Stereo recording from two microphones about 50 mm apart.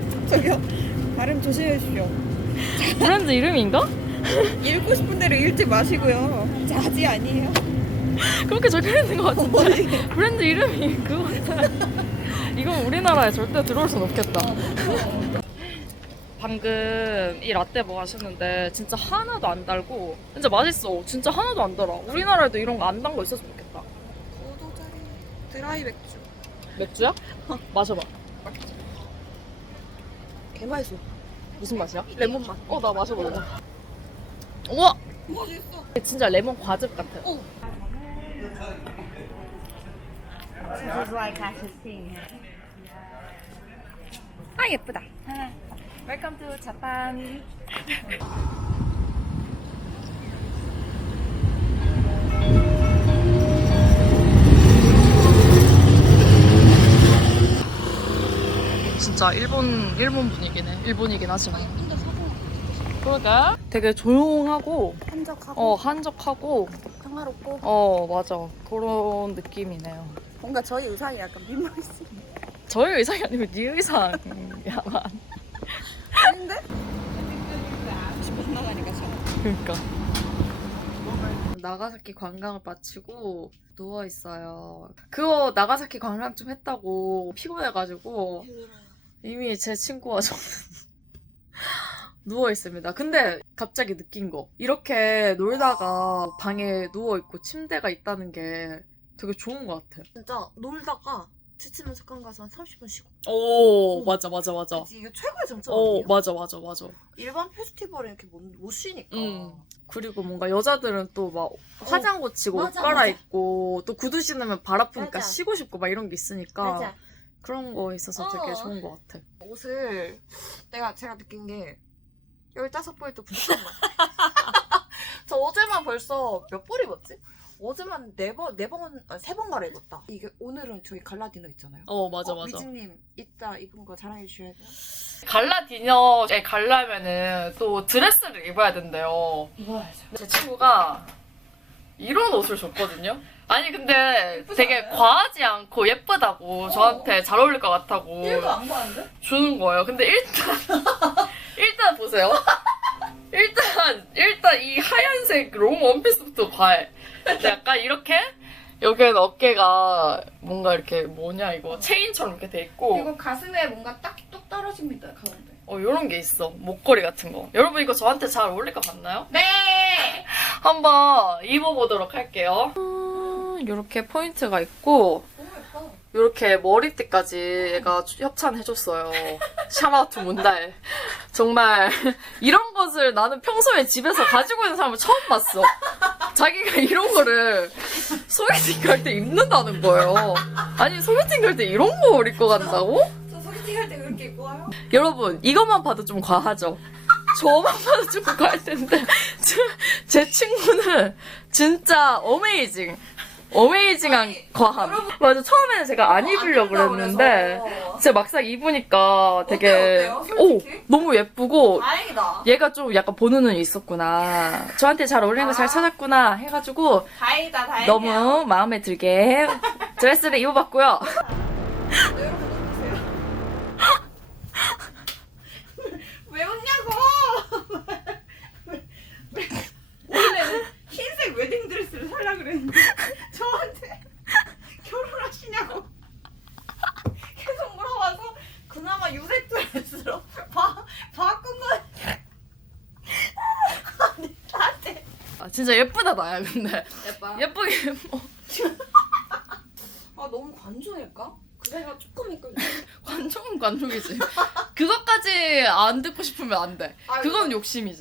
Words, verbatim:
저기요, 발음 조심해 주십시오. 브랜드 이름인가? 읽고 싶은 대로 읽지 마시고요. 자지 아니에요? 그렇게 적혀있는 것 같은데. 어, 브랜드 이름이 그거 같아. 이건 우리나라에 절대 들어올 순 없겠다. 어, 어. 방금 이 라떼 뭐 하셨는데 진짜 하나도 안 달고 진짜 맛있어. 진짜 하나도 안 달아. 우리나라에도 이런 거 안 단 거 있었으면 좋겠다. 구 도짜리 드라이 맥주. 맥주야? 어. 마셔봐. 개 맛있어. 무슨 맛이야? 레몬 맛. 어, 나 마셔볼래. 우와! 맛있어. 진짜 레몬 과즙 같아. 어. 아, 예쁘다. Welcome to Japan. 진짜 일본 일본 분위기네. 일본이긴 하지만. 그러니까 되게 조용하고 한적하고 어 한적하고 평화롭고 어 맞아 그런 느낌이네요. 뭔가 저희 의상이 약간 민망했어. 저희 의상이 아니고 네 의상 약간 아닌데? 십 분 나가니까 잘. 그러니까 나가사키 관광을 마치고 누워 있어요. 그거 나가사키 관광 좀 했다고 피곤해가지고 이미 제 친구와 저는 누워있습니다. 근데 갑자기 느낀 거 이렇게 놀다가 방에 누워있고 침대가 있다는 게 되게 좋은 것 같아. 진짜 놀다가 지치면 잠깐 가서 한 삼십 분 쉬고. 오, 오. 맞아 맞아 맞아. 그치, 이게 최고의 장점 아니야? 오 맞아 맞아 맞아. 일반 페스티벌에 이렇게 못 쉬니까. 음. 그리고 뭔가 여자들은 또 막 화장 고치고 어, 옷 갈아입고 맞아. 또 구두 신으면 발 아프니까 맞아. 쉬고 싶고 막 이런 게 있으니까 맞아. 그런 거 있어서 어. 되게 좋은 것 같아. 옷을 내가 제가 느낀 게 열다섯 벌도 붙였던 것 같아. 저 어제만 벌써 몇 벌 입었지? 어제만 네 번, 네 번, 세 번 갈아입었다. 이게 오늘은 저희 갈라디너 있잖아요. 어, 맞아, 어, 맞아. 미진님, 이따 입은 거 자랑해 주셔야 돼요. 갈라디너에 가려면은 또 드레스를 입어야 된대요. 입어야죠. 제 친구가 이런 옷을 줬거든요. 아니, 근데 되게 않아요? 과하지 않고 예쁘다고 어. 저한테 잘 어울릴 것 같다고. 일도 안 과한데? 주는 거예요. 근데 일단, 일단 보세요. 일단, 일단 이 하얀색 롱 원피스부터 과해. 약간 이렇게 여기는 어깨가 뭔가 이렇게 뭐냐 이거 체인처럼 이렇게 돼 있고 그리고 가슴에 뭔가 딱 뚝 떨어집니다 가운데. 어 요런 게 있어. 목걸이 같은 거. 여러분 이거 저한테 잘 어울릴 것 같나요? 네. 한번 입어보도록 할게요. 음, 이렇게 포인트가 있고 이렇게 머리띠까지 얘가 협찬해줬어요. 샤라우트 문달. 정말 이런 것을 나는 평소에 집에서 가지고 있는 사람을 처음 봤어. 자기가 이런 거를 소개팅 갈 때 입는다는 거예요. 아니 소개팅 갈 때 이런 거 입고 간다고? 저 소개팅 갈 때 그렇게 입고 와요? 여러분 이것만 봐도 좀 과하죠? 저만 봐도 좀 과할 텐데 제 친구는 진짜 어메이징. 어메이징한 아니, 과함. 여러분, 맞아 처음에는 제가 안 입으려고 그랬는데 진짜 막상 입으니까 되게 어때요, 어때요? 오 너무 예쁘고 다행이다. 얘가 좀 약간 보는 눈이 있었구나. 저한테 잘 어울리는 거 잘 아. 찾았구나 해가지고 다행이다 다행이야. 너무 마음에 들게 드레스를 입어봤고요. 왜 웃냐고. 원래는 흰색 웨딩 드레스를 살라 그랬는데 저한테 결혼하시냐고 계속 물어봐서 그나마 유색 드레스로 바, 바꾼 거야. 아니 나한테 아 진짜 예쁘다 나야 근데 예뻐 예쁘게 예뻐. 아 너무 관종일까? 그래가 조금 있고 관종은 관종이지. 그것까지 안 듣고 싶으면 안 돼. 그건 욕심이지.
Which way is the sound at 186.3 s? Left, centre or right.
Centre.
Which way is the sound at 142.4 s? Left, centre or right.
Centre.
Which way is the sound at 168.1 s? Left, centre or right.
Centre.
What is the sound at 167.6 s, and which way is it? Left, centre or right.
A woman's voice, right.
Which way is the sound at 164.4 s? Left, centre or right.
Centre.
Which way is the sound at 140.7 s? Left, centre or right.
Centre.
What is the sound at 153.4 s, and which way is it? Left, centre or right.
Speech, centre.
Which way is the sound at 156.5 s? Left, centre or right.
Right.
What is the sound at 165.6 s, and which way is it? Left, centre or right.
A woman's voice, right.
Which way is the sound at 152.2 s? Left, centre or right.
Centre.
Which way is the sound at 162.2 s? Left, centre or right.
Centre.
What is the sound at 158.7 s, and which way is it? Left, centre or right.
Speech, centre.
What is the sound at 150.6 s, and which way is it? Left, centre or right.
Speech, centre.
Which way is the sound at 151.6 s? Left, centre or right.
Right.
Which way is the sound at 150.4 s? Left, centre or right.
Right.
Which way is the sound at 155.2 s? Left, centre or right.
Centre.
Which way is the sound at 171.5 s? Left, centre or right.
Centre.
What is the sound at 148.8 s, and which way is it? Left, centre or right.
Speech, right.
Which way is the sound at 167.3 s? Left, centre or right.
Centre.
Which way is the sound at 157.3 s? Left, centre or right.
Centre.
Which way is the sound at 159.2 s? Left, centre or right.
Left.